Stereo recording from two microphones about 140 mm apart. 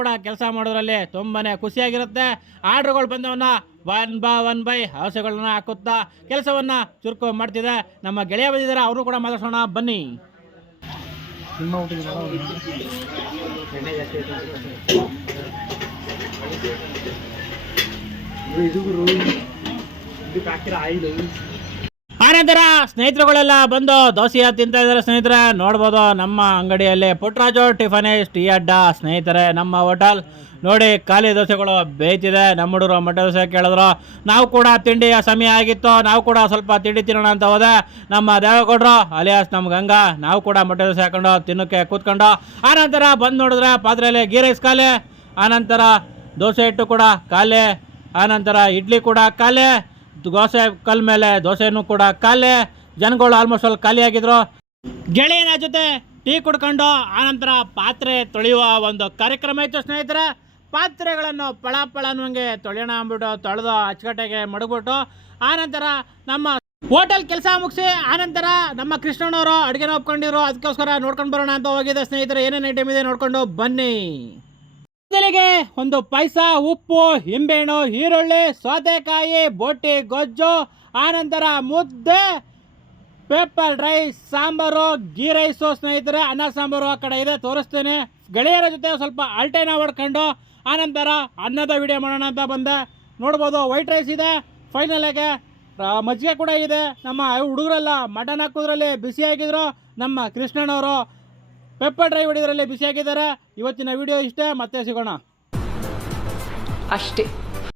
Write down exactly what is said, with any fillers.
ಕೂಡ ಕೆಲಸ ಮಾಡೋದ್ರಲ್ಲಿ ತುಂಬಾನೇ ಖುಷಿಯಾಗಿರುತ್ತೆ. ಆರ್ಡರ್ಗಳು ಬಂದವನ್ನ ಒನ್ ಬೈ ಒನ್ ಬೈ ಹೌಸೆಗಳನ್ನ ಹಾಕುತ್ತಾ ಕೆಲಸವನ್ನ ಚುರುಕು ಮಾಡ್ತಿದೆ. ನಮ್ಮ ಗೆಳೆಯ ಬಂದಿದ್ದಾರೆ, ಅವರು ಕೂಡ ಮಾತಾಡೋಣ ಬನ್ನಿ. ಆನಂತರ ಸ್ನೇಹಿತರುಗಳೆಲ್ಲ ಬಂದು ದೋಸೆ ತಿಂತಾ ಇದ್ದಾರೆ. ಸ್ನೇಹಿತರೆ ನೋಡ್ಬೋದು ನಮ್ಮ ಅಂಗಡಿಯಲ್ಲಿ ಪುಟ್ಟರಾಜು ಟಿಫನೇಶ್ ಟೀ ಅಡ್ಡ ಸ್ನೇಹಿತರೆ ನಮ್ಮ ಹೋಟೆಲ್ ನೋಡಿ ಖಾಲಿ ದೋಸೆಗಳು ಬೇಯ್ತಿದೆ. ನಮ್ಮ ಹುಡುಗರು ಮೊಟ್ಟೆ ದೋಸೆ ಕೇಳಿದ್ರು, ನಾವು ಕೂಡ ತಿಂಡಿಯ ಸಮಯ ಆಗಿತ್ತು, ನಾವು ಕೂಡ ಸ್ವಲ್ಪ ತಿಂಡಿ ತಿನ್ನೋಣ ಅಂತ ಹೋದೆ. ನಮ್ಮ ದೇವೇಗೌಡರು ಅಲಿಯಾಸ್ ನಮ್ಮ ಗಂಗಾ ನಾವು ಕೂಡ ಮೊಟ್ಟೆ ದೋಸೆ ಹಾಕೊಂಡು ತಿನ್ನೋಕ್ಕೆ ಕೂತ್ಕೊಂಡು ಆನಂತರ ಬಂದು ನೋಡಿದ್ರೆ ಪಾತ್ರೆಯಲ್ಲಿ ಗೀ ರೈಸ್ ಖಾಲಿ, ಆನಂತರ ದೋಸೆ ಹಿಟ್ಟು ಕೂಡ ಖಾಲಿ, ಆನಂತರ ಇಡ್ಲಿ ಕೂಡ ಖಾಲಿ, ದೋಸೆ ಕಲ್ ಮೇಲೆ ದೋಸೆನೂ ಕೂಡ ಖಾಲಿ. ಜನಗಳು ಆಲ್ಮೋಸ್ಟ್ ಅಲ್ಲಿ ಖಾಲಿಯಾಗಿದ್ರು. ಗೆಳೆಯನ ಜೊತೆ ಟೀ ಕುಡ್ಕೊಂಡು ಆನಂತರ ಪಾತ್ರೆ ತೊಳೆಯುವ ಒಂದು ಕಾರ್ಯಕ್ರಮ ಇತ್ತು. ಸ್ನೇಹಿತರೆ ಪಾತ್ರೆಗಳನ್ನು ಪಳ ಪಳ ಅನ್ನುವಂಗೆ ತೊಳೆಯೋಣ ಅಂದ್ಬಿಟ್ಟು ತೊಳೆದು ಅಚ್ಚುಕಟ್ಟೆಗೆ ಮಡಗ್ಬಿಟ್ಟು ಆನಂತರ ನಮ್ಮ ಹೋಟೆಲ್ ಕೆಲಸ ಮುಗಿಸಿ ಆನಂತರ ನಮ್ಮ ಕೃಷ್ಣನವರು ಅಡುಗೆನ ಒಪ್ಕೊಂಡಿದ್ರು. ಅದಕ್ಕೋಸ್ಕರ ನೋಡ್ಕೊಂಡು ಬರೋಣ ಅಂತ ಹೋಗಿದೆ. ಸ್ನೇಹಿತರೆ ಏನೇನು ಐಟಮ್ ಇದೆ ನೋಡ್ಕೊಂಡು ಬನ್ನಿ. ಮೊದಲಿಗೆ ಒಂದು ಪಾಯಸ, ಉಪ್ಪು, ಹಿಂಬೆಹಣ್ಣು, ಈರುಳ್ಳಿ, ಸೌತೆಕಾಯಿ, ಬೋಟಿ ಗೊಜ್ಜು, ಆನಂತರ ಮುದ್ದೆ, paper rice, sambar, ghee rice. ಸ್ನೇಹಿತರೆ ಅನ್ನ ಸಾಂಬಾರು ಆ ಕಡೆ ಇದೆ, ತೋರಿಸ್ತೇನೆ. ಗೆಳೆಯರ ಜೊತೆ ಸ್ವಲ್ಪ ಅಲ್ಟೇನ ಹೊಡ್ಕೊಂಡು ಆನಂತರ ಅನ್ನದ ವಿಡಿಯೋ ಮಾಡೋಣ ಅಂತ ಬಂದೆ. ನೋಡ್ಬೋದು ವೈಟ್ ರೈಸ್ ಇದೆ, ಫೈನಲಾಗೆ ಮಜ್ಜಿಗೆ ಕೂಡ ಇದೆ. ನಮ್ಮ ಹುಡುಗರೆಲ್ಲ ಮಟನ್ ಹಾಕೋದ್ರಲ್ಲಿ ಬಿಸಿಯಾಗಿದ್ರು, ನಮ್ಮ ಕೃಷ್ಣನವರು ಪೆಪ್ಪರ್ ಡ್ರೈ ಹೊಡಿದ್ರಲ್ಲಿ ಬಿಸಿಯಾಗಿದ್ದಾರೆ. ಇವತ್ತಿನ ವಿಡಿಯೋ ಇಷ್ಟೇ, ಮತ್ತೆ ಸಿಗೋಣ ಅಷ್ಟೇ.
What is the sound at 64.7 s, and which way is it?
Speech, 30° right (ahead or behind).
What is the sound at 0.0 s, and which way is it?
Speech, 65° right (ahead or behind).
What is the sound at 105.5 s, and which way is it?
Music, centre (ahead or behind).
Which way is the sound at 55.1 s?
60° right (ahead or behind).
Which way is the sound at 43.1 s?
50° right (ahead or behind).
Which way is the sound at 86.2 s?
35° right (ahead or behind).